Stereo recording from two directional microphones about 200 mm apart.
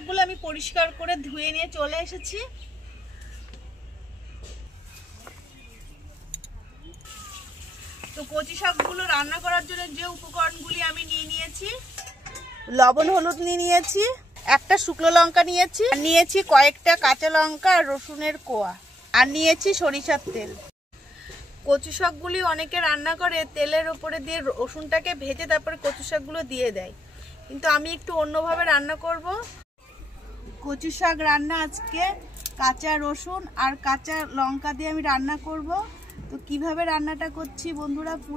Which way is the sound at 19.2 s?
Centre (ahead or behind).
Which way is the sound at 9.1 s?
Centre (ahead or behind).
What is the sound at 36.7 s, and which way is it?
Speech, centre (ahead or behind).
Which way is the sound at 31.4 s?
15° right (ahead or behind).